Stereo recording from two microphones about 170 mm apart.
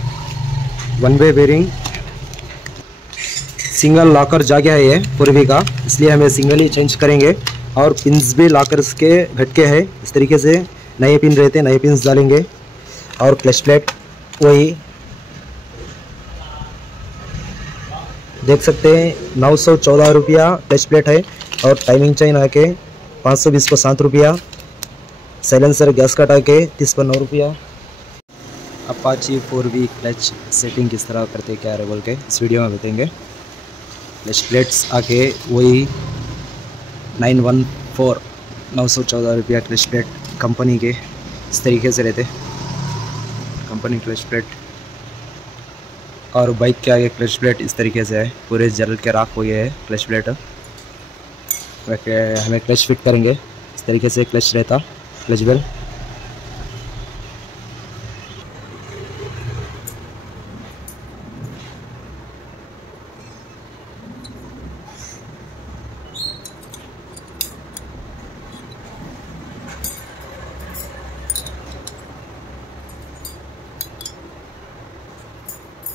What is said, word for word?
One way bearing, single locker जागया है ये पूर्वी का, इसलिए हमें सिंगल ही चेंज करेंगे। और पिन्स भी लॉकर्स के घटके हैं, इस तरीके से नए पिन रहते नए पिन्स डालेंगे। और क्लच प्लेट वही देख सकते हैं नौ सौ चौदह रुपया क्लच प्लेट है। और टाइमिंग चेन आके पाँच सौ बीस पर सात रुपया, साइलेंसर गैस कट आके तीस पर नौ रुपया। Apache four we clutch setting किस तरह करते क्या है बोल के इस वीडियो में बताएंगे। क्लच प्लेट्स आके वही नाइन वन फोर नौ सौ चौदह रुपया क्लच प्लेट कंपनी के इस तरीके से रहते कंपनी क्लच प्लेट। और बाइक के आगे क्लच प्लेट इस तरीके से है, पूरे जल के राख हो गए है क्लच प्लेट। हमें क्लच फिट करेंगे, इस तरीके से क्लच रहता क्लच बेल।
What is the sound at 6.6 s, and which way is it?
Speech, 35° left (ahead or behind).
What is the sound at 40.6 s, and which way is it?
Speech, 5° left (ahead or behind).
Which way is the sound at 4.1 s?
5° right (ahead or behind).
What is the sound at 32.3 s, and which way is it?
Speech, 35° left (ahead or behind).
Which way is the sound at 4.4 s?
10° left (ahead or behind).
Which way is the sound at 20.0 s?
10° left (ahead or behind).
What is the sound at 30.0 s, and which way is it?
Speech, 35° left (ahead or behind).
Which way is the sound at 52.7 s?
45° left (ahead or behind).